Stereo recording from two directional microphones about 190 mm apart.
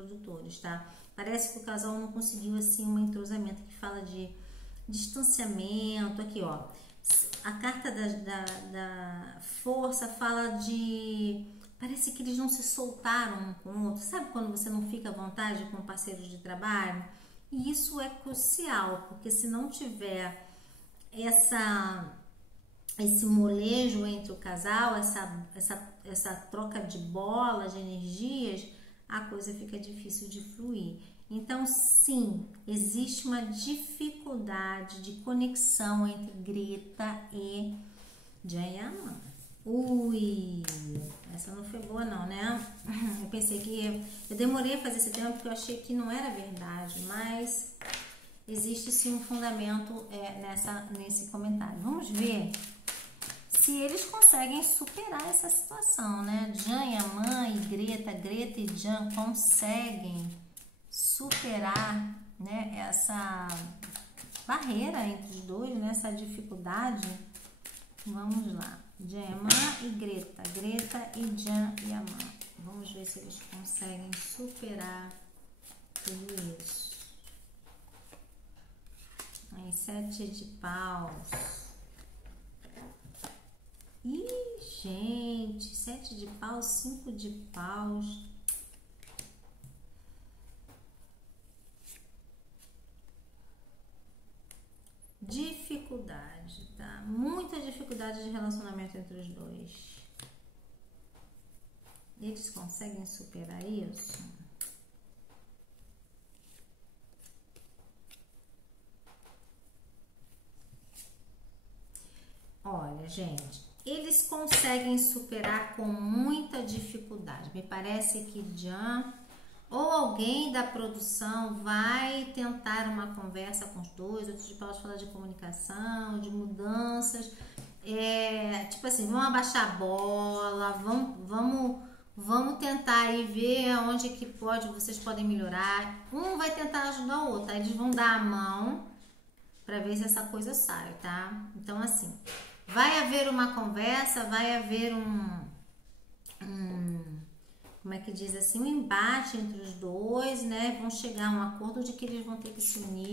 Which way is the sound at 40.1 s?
Centre (ahead or behind).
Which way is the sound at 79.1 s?
10° right (ahead or behind).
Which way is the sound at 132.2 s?
Centre (ahead or behind).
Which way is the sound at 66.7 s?
10° right (ahead or behind).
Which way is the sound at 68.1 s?
10° right (ahead or behind).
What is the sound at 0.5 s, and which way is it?
A woman's voice, 5° right (ahead or behind).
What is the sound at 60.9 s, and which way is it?
Speech, centre (ahead or behind).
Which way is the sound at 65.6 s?
10° right (ahead or behind).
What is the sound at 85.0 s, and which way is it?
Speech, 5° right (ahead or behind).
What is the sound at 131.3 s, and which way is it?
Speech, 5° right (ahead or behind).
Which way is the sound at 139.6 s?
Centre (ahead or behind).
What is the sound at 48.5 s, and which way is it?
Speech, centre (ahead or behind).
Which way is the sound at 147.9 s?
Centre (ahead or behind).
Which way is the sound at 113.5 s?
Centre (ahead or behind).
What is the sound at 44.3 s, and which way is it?
Speech, centre (ahead or behind).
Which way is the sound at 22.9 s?
Centre (ahead or behind).